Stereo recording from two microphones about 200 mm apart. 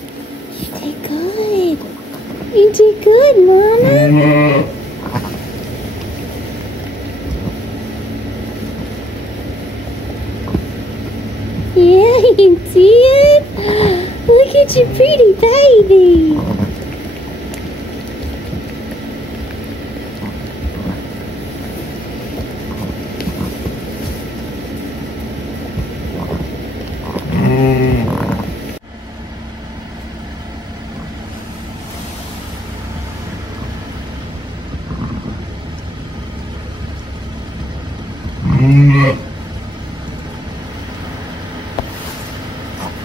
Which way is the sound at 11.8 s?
30° left (ahead or behind).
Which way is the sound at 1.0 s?
25° left (ahead or behind).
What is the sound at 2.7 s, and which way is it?
A child's voice, 25° left (ahead or behind).